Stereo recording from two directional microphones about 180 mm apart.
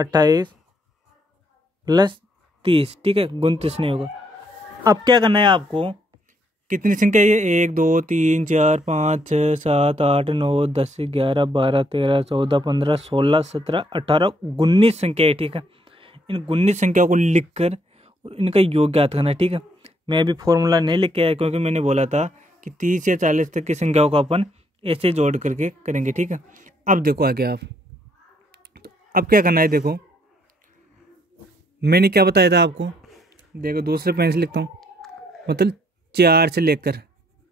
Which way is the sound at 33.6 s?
55° right (ahead or behind).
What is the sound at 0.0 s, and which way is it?
A man's voice, 20° right (ahead or behind).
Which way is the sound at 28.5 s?
60° right (ahead or behind).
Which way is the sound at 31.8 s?
60° right (ahead or behind).